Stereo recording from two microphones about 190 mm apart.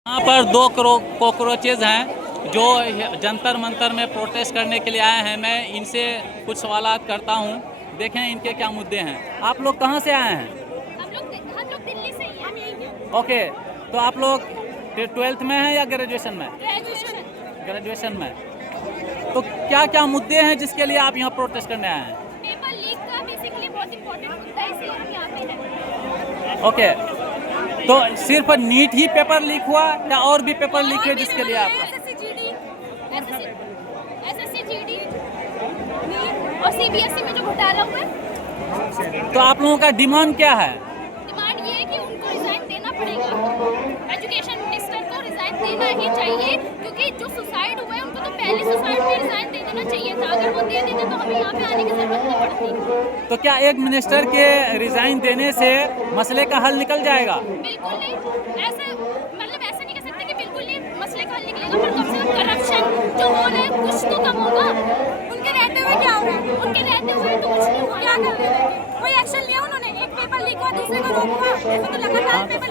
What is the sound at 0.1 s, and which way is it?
A man's voice, 5° left (ahead or behind).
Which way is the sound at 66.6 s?
15° left (ahead or behind).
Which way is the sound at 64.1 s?
5° left (ahead or behind).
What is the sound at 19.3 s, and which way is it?
A man's voice, 15° right (ahead or behind).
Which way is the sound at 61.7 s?
5° left (ahead or behind).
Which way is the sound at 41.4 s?
15° left (ahead or behind).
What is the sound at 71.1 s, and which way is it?
Speech, 20° right (ahead or behind).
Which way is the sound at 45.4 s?
5° left (ahead or behind).